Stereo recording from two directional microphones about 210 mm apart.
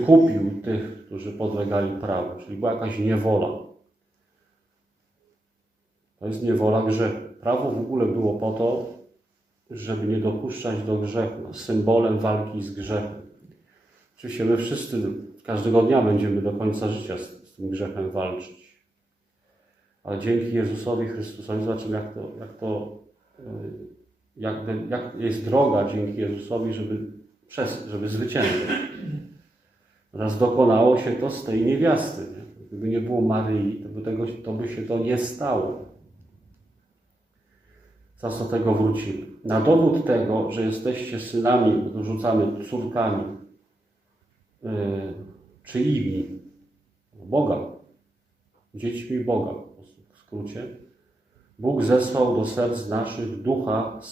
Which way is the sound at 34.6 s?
5° right (ahead or behind).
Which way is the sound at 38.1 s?
10° right (ahead or behind).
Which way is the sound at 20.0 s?
10° right (ahead or behind).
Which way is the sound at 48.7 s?
10° right (ahead or behind).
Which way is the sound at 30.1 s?
10° right (ahead or behind).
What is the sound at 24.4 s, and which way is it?
Speech, 10° right (ahead or behind).